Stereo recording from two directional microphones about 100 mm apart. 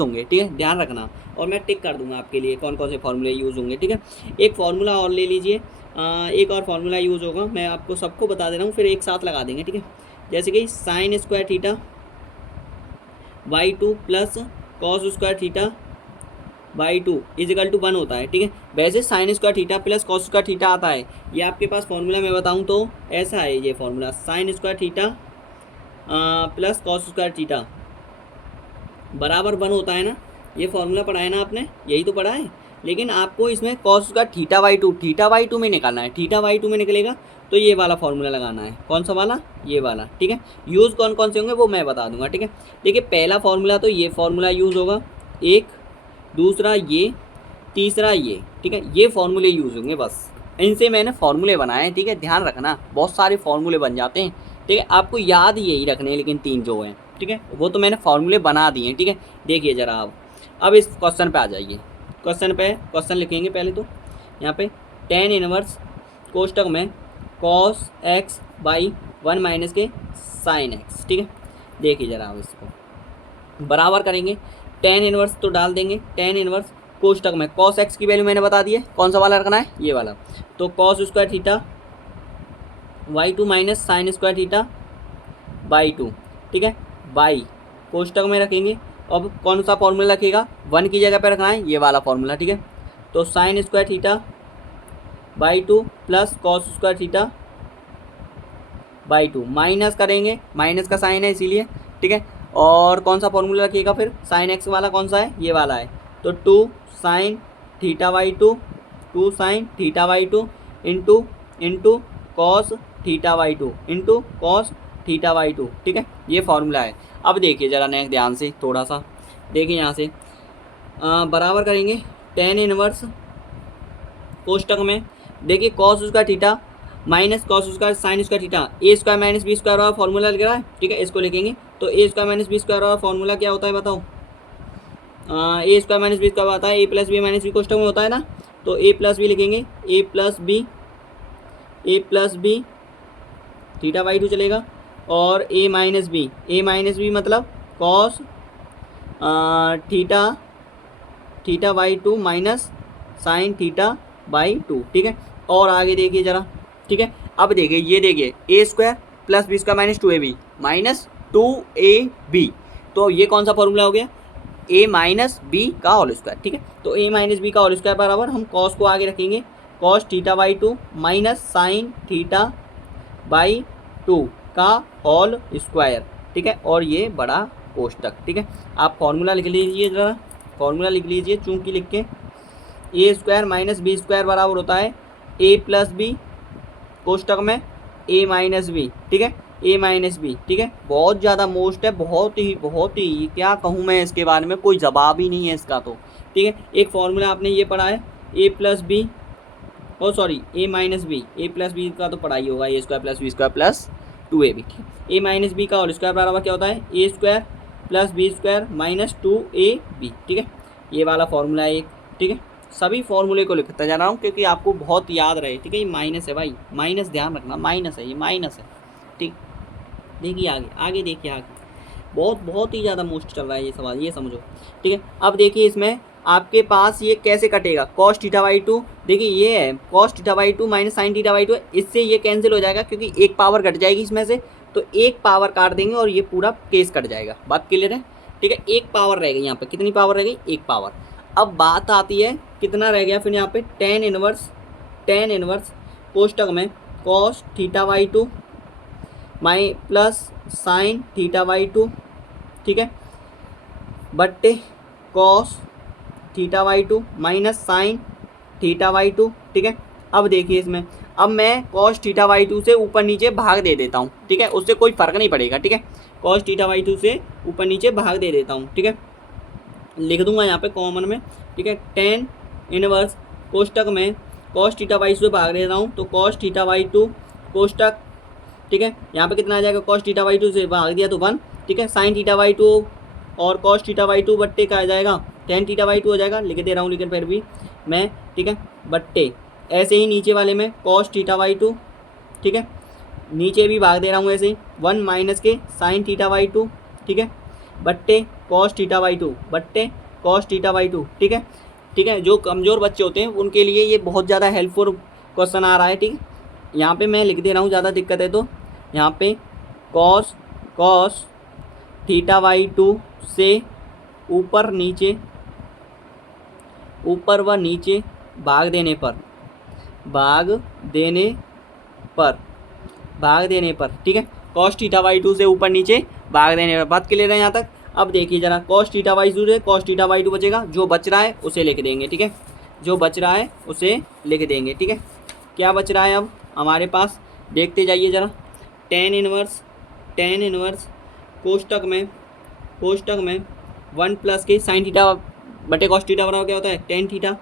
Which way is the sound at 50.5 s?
85° left.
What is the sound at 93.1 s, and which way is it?
Speech, 60° left (ahead or behind).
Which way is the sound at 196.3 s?
90° left.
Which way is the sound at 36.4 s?
90° left.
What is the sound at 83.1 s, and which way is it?
Speech, 60° left (ahead or behind).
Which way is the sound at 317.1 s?
55° left (ahead or behind).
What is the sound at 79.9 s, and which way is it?
Speech, 50° left (ahead or behind).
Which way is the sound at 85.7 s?
45° left (ahead or behind).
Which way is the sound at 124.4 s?
85° left.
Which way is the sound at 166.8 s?
55° left (ahead or behind).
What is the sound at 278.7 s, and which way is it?
Speech, 60° left (ahead or behind).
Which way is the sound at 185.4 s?
35° left (ahead or behind).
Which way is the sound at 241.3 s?
35° left (ahead or behind).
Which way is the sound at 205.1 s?
70° left (ahead or behind).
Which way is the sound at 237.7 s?
55° left (ahead or behind).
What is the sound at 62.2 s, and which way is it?
Speech, 90° left.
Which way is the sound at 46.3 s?
90° left.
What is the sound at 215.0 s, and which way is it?
Speech, 80° left.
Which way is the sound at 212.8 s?
70° left (ahead or behind).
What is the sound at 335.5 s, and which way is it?
Speech, 60° left (ahead or behind).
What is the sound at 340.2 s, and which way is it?
Speech, 90° left.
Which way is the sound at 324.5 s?
80° left.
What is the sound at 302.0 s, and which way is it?
A man's voice, 55° left (ahead or behind).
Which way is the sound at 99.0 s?
55° left (ahead or behind).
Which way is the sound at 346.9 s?
90° left.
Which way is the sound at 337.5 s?
40° left (ahead or behind).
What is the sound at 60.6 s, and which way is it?
Speech, 80° left.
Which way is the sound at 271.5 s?
80° left.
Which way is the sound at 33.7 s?
70° left (ahead or behind).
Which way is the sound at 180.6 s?
55° left (ahead or behind).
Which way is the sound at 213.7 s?
30° left (ahead or behind).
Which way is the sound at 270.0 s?
65° left (ahead or behind).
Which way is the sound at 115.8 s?
45° left (ahead or behind).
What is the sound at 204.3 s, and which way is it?
Speech, 50° left (ahead or behind).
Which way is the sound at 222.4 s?
90° left.